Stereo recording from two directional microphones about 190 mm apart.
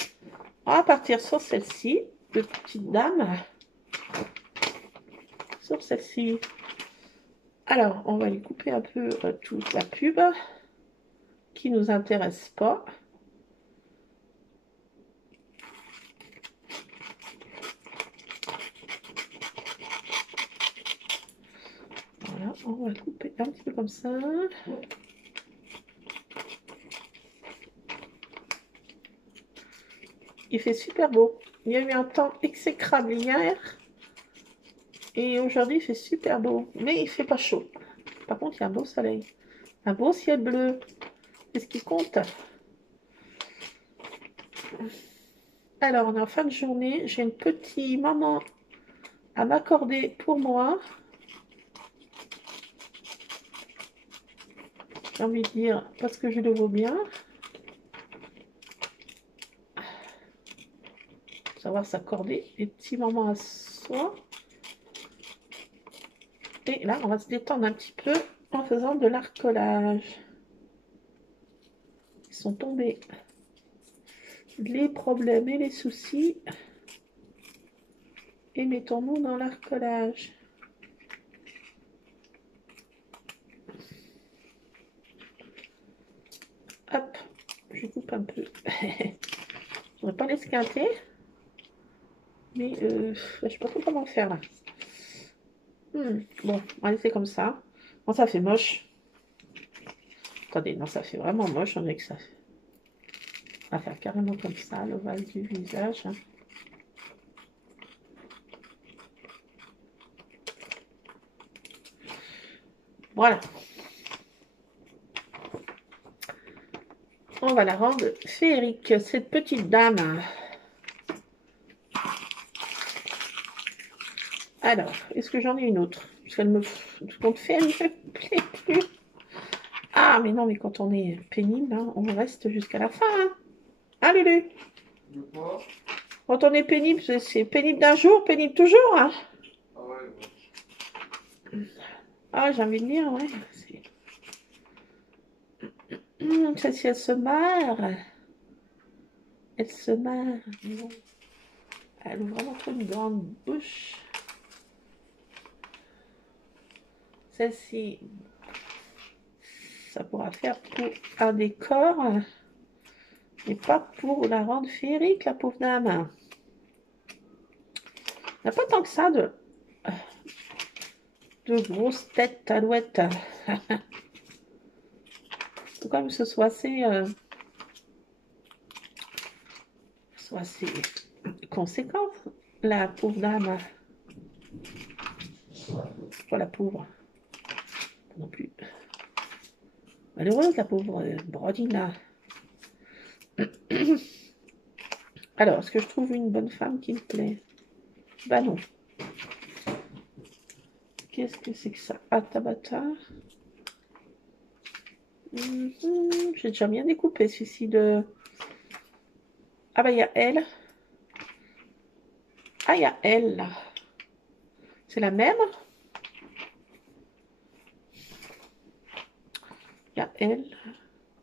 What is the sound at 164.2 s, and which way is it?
Speech, 20° left (ahead or behind).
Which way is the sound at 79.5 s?
20° left (ahead or behind).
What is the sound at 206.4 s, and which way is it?
Speech, 15° left (ahead or behind).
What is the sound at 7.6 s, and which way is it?
A woman's voice, 20° left (ahead or behind).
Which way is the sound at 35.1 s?
15° left (ahead or behind).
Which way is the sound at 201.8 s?
20° left (ahead or behind).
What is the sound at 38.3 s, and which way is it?
Speech, 20° right (ahead or behind).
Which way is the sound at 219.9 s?
20° left (ahead or behind).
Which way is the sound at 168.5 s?
20° left (ahead or behind).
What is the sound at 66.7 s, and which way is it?
Speech, 20° left (ahead or behind).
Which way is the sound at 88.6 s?
20° left (ahead or behind).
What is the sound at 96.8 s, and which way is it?
Speech, 20° left (ahead or behind).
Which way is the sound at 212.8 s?
15° left (ahead or behind).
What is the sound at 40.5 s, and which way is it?
Speech, 20° left (ahead or behind).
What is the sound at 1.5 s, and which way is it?
A woman's voice, 20° left (ahead or behind).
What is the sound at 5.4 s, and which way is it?
Speech, 15° left (ahead or behind).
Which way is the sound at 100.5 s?
20° left (ahead or behind).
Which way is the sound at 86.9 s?
20° left (ahead or behind).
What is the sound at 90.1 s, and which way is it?
Speech, 15° left (ahead or behind).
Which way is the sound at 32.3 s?
15° left (ahead or behind).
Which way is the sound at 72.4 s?
20° left (ahead or behind).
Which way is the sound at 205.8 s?
10° right (ahead or behind).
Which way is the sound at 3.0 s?
20° left (ahead or behind).